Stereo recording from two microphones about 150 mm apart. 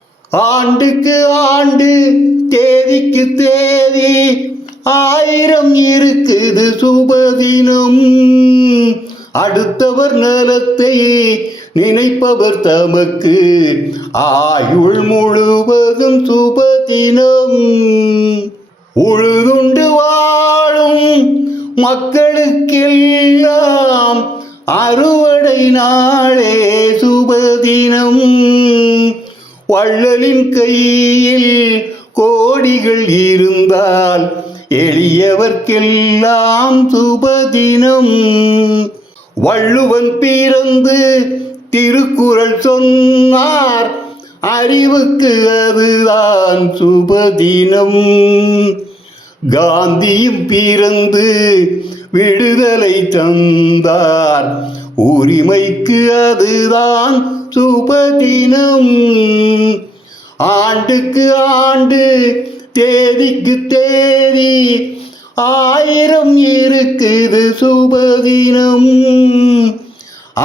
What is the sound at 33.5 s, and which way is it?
Mantra, 35° left (ahead or behind).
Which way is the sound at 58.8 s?
40° left (ahead or behind).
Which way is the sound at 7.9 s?
40° left (ahead or behind).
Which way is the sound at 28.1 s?
35° left (ahead or behind).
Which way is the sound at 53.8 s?
25° left (ahead or behind).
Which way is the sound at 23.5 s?
25° left (ahead or behind).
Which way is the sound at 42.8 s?
35° left (ahead or behind).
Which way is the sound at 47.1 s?
25° left (ahead or behind).